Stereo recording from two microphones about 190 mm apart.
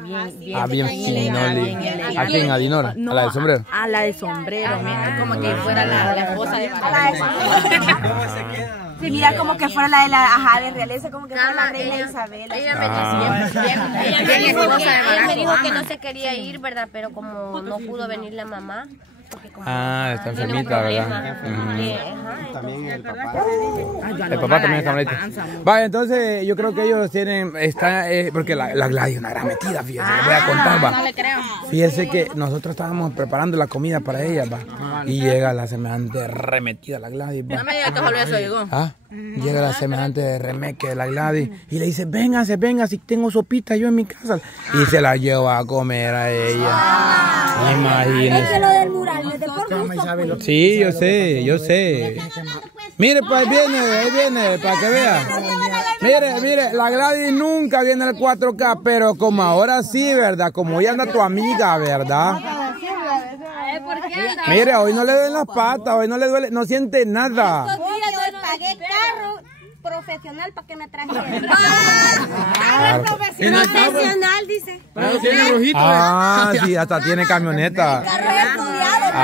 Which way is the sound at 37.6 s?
50° left (ahead or behind).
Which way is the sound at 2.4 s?
25° left (ahead or behind).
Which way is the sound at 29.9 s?
15° left (ahead or behind).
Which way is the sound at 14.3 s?
60° left (ahead or behind).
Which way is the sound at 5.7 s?
35° left (ahead or behind).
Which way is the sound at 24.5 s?
50° left (ahead or behind).